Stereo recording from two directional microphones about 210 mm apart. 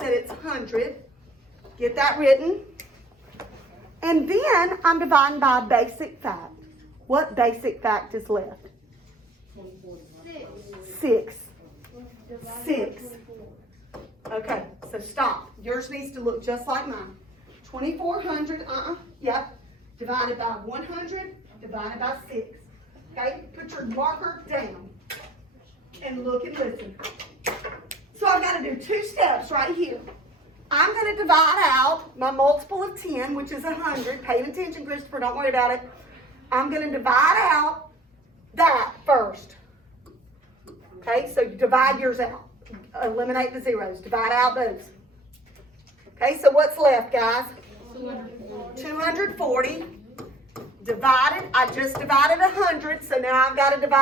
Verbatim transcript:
that it's one hundred. Get that written. And then I'm dividing by basic fact. What basic fact is left? Six. Six. Okay, so stop. Yours needs to look just like mine. twenty-four hundred, uh-uh, yep. Divided by one hundred, divided by six. Okay, put your marker down. And look and listen. So I've got to do two steps right here. I'm going to divide out my multiple of ten, which is one hundred. Pay attention, Christopher, don't worry about it. I'm going to divide out that first. Okay, so divide yours out. Eliminate the zeros. Divide out those. Okay, so what's left, guys? two hundred forty. Divided. I just divided one hundred, so now I've got to divide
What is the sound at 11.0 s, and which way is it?
A woman's voice, 10° right (ahead or behind).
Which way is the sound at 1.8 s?
Centre (ahead or behind).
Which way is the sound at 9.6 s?
50° right (ahead or behind).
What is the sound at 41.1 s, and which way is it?
A woman's voice, 5° right (ahead or behind).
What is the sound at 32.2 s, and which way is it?
A woman's voice, 10° right (ahead or behind).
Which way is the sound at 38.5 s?
10° right (ahead or behind).